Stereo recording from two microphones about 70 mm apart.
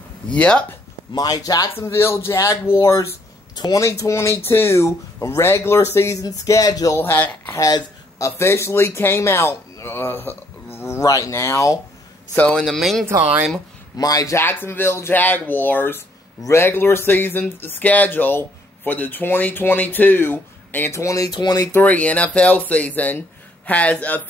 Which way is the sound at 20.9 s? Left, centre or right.
Left.